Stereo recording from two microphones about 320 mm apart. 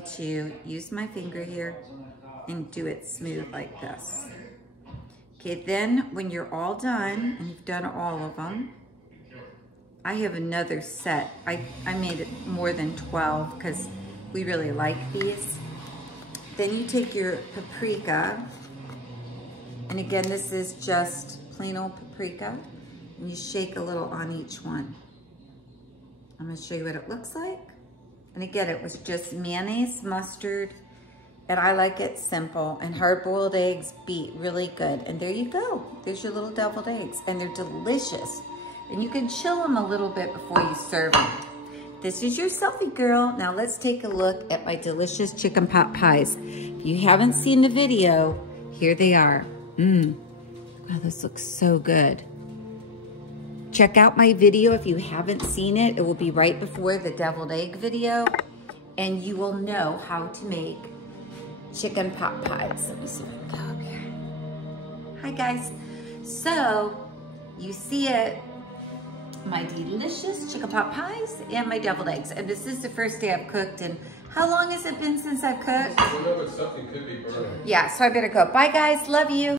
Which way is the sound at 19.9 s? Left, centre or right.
Centre.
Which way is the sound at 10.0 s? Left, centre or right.
Centre.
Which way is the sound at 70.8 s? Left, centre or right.
Centre.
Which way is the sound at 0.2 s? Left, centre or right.
Centre.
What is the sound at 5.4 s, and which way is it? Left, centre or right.
A woman's voice, centre.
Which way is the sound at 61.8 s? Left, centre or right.
Centre.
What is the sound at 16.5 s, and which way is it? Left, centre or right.
Speech, centre.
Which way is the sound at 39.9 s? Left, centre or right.
Centre.